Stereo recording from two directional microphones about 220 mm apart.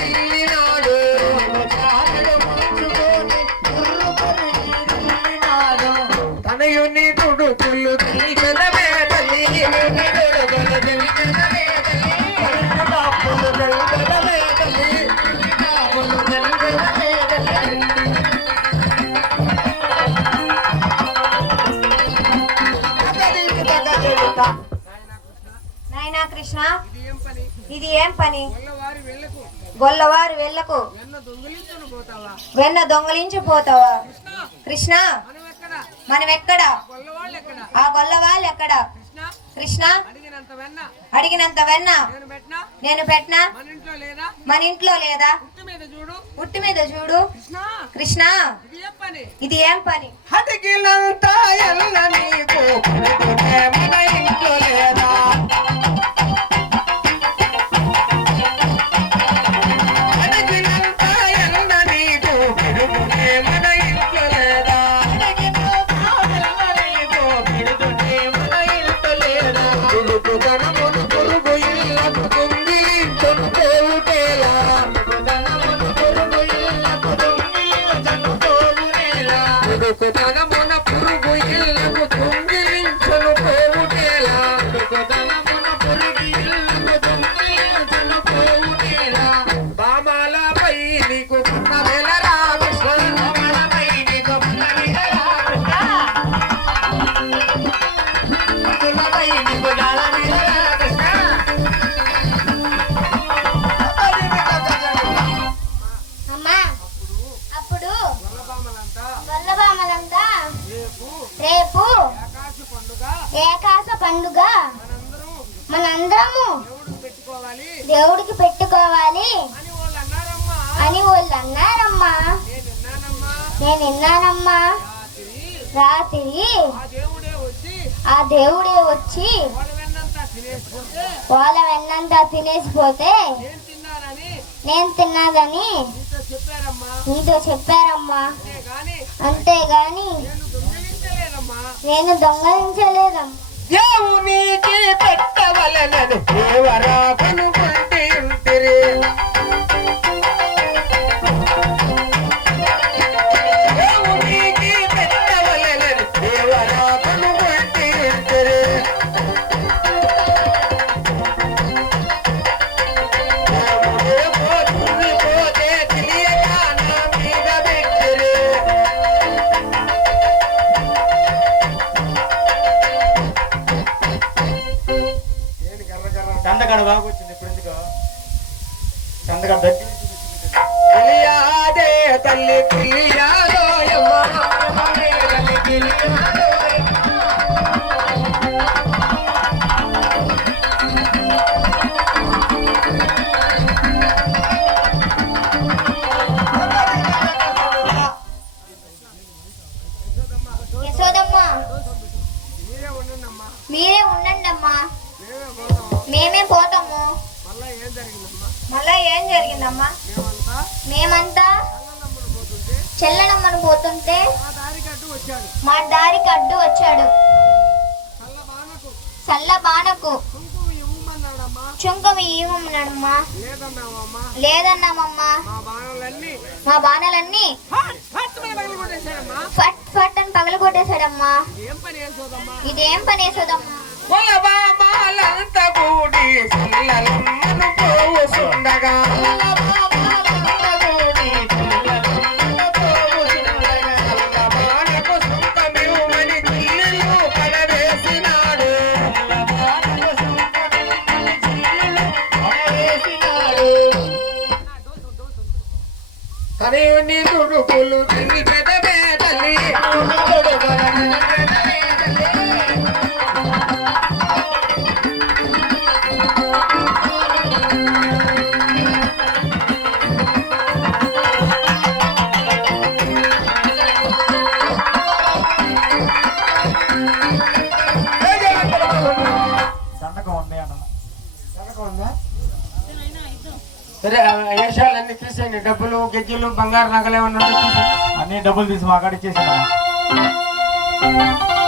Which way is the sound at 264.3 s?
35° left (ahead or behind).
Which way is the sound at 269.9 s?
25° right (ahead or behind).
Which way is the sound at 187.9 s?
Centre (ahead or behind).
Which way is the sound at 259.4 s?
5° left (ahead or behind).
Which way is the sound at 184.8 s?
30° right (ahead or behind).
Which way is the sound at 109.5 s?
35° left (ahead or behind).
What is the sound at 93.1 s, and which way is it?
Music, 40° right (ahead or behind).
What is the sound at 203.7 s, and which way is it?
A child's voice, 40° left (ahead or behind).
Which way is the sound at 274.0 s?
15° left (ahead or behind).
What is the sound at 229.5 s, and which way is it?
A child's voice, 40° left (ahead or behind).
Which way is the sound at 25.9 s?
Centre (ahead or behind).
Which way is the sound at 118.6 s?
40° left (ahead or behind).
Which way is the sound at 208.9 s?
35° left (ahead or behind).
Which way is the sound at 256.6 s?
45° left (ahead or behind).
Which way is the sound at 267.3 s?
30° right (ahead or behind).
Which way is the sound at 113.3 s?
35° left (ahead or behind).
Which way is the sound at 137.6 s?
40° left (ahead or behind).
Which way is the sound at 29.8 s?
5° left (ahead or behind).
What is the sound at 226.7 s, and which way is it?
A woman's voice, 40° left (ahead or behind).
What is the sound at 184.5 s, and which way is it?
Music, 10° right (ahead or behind).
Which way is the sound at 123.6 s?
40° left (ahead or behind).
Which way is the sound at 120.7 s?
40° left (ahead or behind).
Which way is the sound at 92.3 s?
10° right (ahead or behind).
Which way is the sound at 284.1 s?
35° left (ahead or behind).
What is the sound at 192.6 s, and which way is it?
Music, 35° right (ahead or behind).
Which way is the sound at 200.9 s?
35° left (ahead or behind).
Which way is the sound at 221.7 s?
25° left (ahead or behind).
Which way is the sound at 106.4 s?
35° left (ahead or behind).